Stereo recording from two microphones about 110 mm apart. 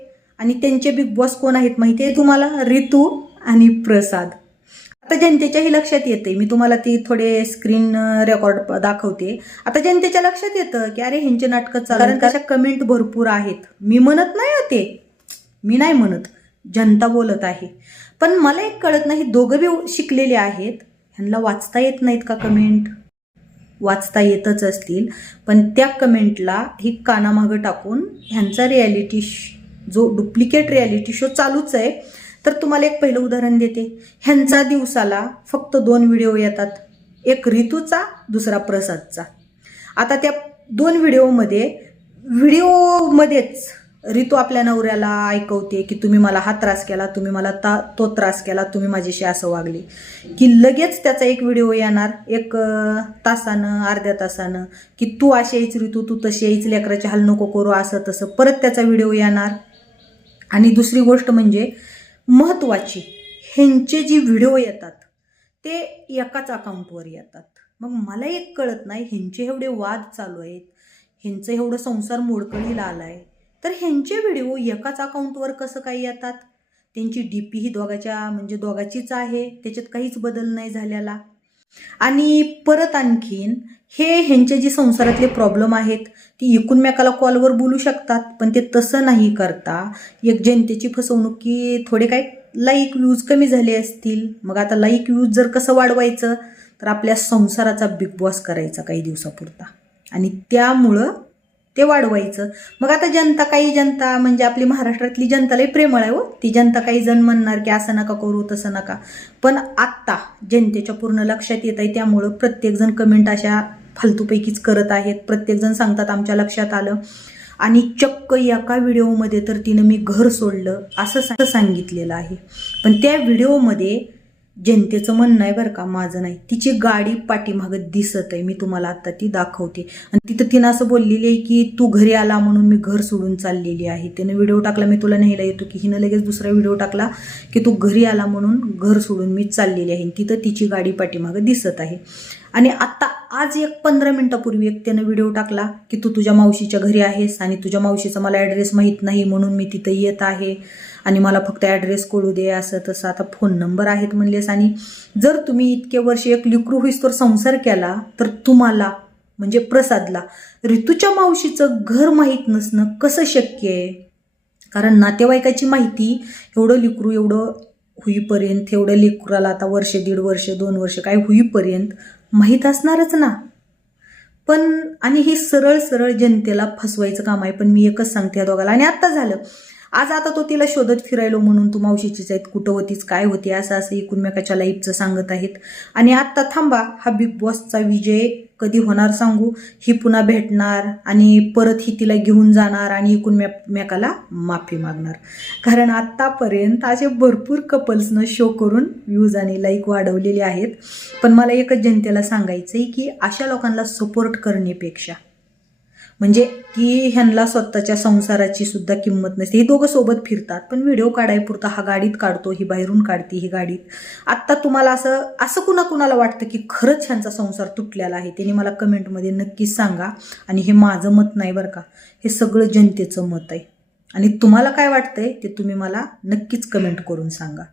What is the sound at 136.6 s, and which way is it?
A woman's voice, 25° right (ahead or behind).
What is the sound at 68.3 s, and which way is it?
A woman's voice, 25° right (ahead or behind).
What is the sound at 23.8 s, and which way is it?
A woman's voice, 25° right (ahead or behind).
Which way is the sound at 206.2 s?
25° right (ahead or behind).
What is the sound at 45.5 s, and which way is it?
A woman's voice, 25° right (ahead or behind).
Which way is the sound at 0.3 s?
25° right (ahead or behind).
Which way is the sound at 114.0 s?
20° right (ahead or behind).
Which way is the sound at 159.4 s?
25° right (ahead or behind).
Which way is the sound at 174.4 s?
25° right (ahead or behind).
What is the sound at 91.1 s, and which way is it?
Speech, 25° right (ahead or behind).